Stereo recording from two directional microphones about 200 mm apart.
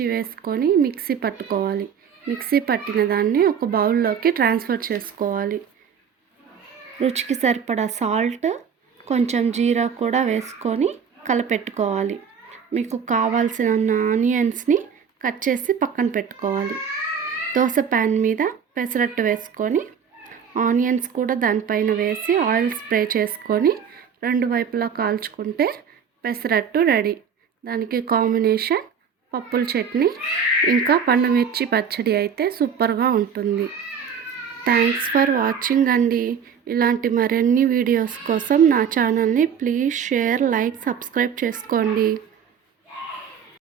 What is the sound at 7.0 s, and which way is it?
A woman's voice, 35° right (ahead or behind).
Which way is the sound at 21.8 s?
45° right (ahead or behind).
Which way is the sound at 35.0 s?
45° right (ahead or behind).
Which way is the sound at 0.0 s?
50° right (ahead or behind).